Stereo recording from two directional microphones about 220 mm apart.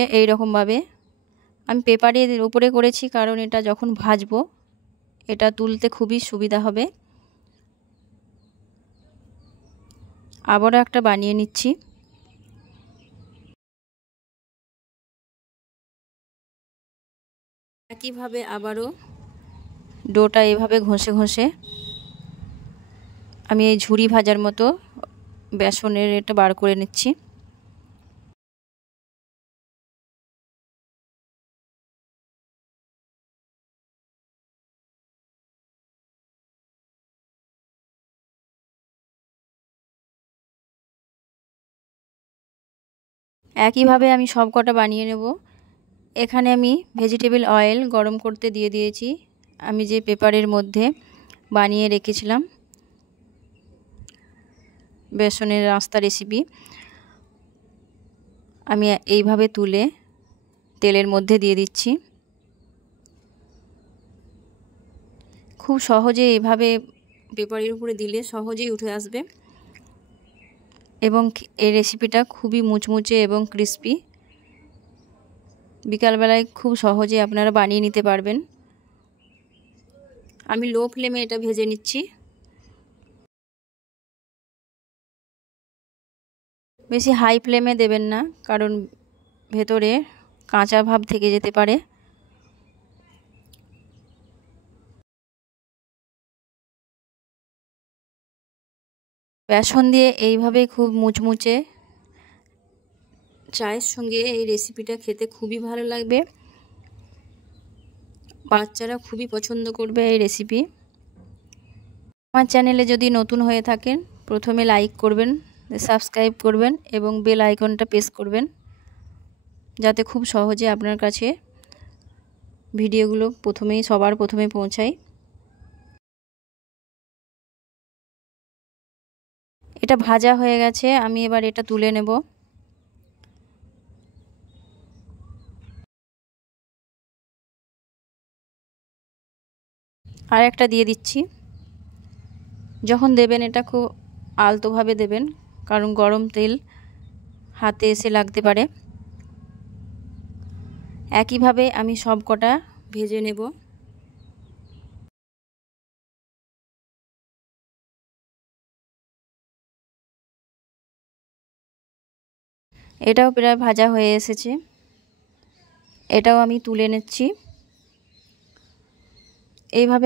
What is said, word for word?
এই রকম ভাবে আমি পেপারের উপরে করেছি, কারণ এটা যখন ভাজবো এটা তুলতে খুবই সুবিধা হবে। আবারও একটা বানিয়ে নিচ্ছি। একইভাবে আবারও ডোটা এভাবে ঘষে ঘষে আমি এই ঝুরি ভাজার মতো বেসনের এটা বার করে নিচ্ছি। একইভাবে আমি সব কটা বানিয়ে নেব। এখানে আমি ভেজিটেবল অয়েল গরম করতে দিয়ে দিয়েছি, আমি যে পেপারের মধ্যে বানিয়ে রেখেছিলাম বেসনের রাস্তা রেসিপি। আমি এইভাবে তুলে তেলের মধ্যে দিয়ে দিচ্ছি। খুব সহজে এইভাবে পেপারের উপরে দিলে সহজেই উঠে আসবে এবং এই রেসিপিটা খুবই মুচমুচে এবং ক্রিস্পি। বিকালবেলায় খুব সহজে আপনারা বানিয়ে নিতে পারবেন। আমি লো ফ্লেমে এটা ভেজে নিচ্ছি। বেশি হাই ফ্লেমে দেবেন না, কারণ ভেতরে কাঁচা ভাব থেকে যেতে পারে। বেসন দিয়ে এইভাবে খুব মুচমুচে চায়ের সঙ্গে এই রেসিপিটা খেতে খুবই ভালো লাগবে। বাচ্চারা খুবই পছন্দ করবে এই রেসিপি। আমার চ্যানেলে যদি নতুন হয়ে থাকেন প্রথমে লাইক করবেন, সাবস্ক্রাইব করবেন এবং বেল আইকনটা প্রেস করবেন, যাতে খুব সহজে আপনার কাছে ভিডিওগুলো প্রথমেই সবার প্রথমে পৌঁছায়। এটা ভাজা হয়ে গেছে, আমি এবার এটা তুলে নেব। আর একটা দিয়ে দিচ্ছি। যখন দেবেন এটা খুব আলতোভাবে দেবেন, কারণ গরম তেল হাতে এসে লাগতে পারে। একইভাবে আমি সব কটা ভেজে নেব। এটাও প্রায় ভাজা হয়ে এসেছে, এটাও আমি তুলে নিচ্ছি। এইভাবে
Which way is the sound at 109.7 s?
40° right (ahead or behind).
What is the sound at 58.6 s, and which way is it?
Speech, 45° right (ahead or behind).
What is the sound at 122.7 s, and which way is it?
Speech, 40° right (ahead or behind).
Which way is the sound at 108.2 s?
45° right (ahead or behind).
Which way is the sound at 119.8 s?
45° right (ahead or behind).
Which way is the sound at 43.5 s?
50° right (ahead or behind).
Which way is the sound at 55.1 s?
45° right (ahead or behind).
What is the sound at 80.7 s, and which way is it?
Speech, centre (ahead or behind).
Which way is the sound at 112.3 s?
50° right (ahead or behind).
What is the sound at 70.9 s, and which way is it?
Speech, 45° right (ahead or behind).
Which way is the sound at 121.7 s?
40° right (ahead or behind).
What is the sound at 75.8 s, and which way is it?
Speech, 40° right (ahead or behind).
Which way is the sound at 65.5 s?
40° right (ahead or behind).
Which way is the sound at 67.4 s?
Centre (ahead or behind).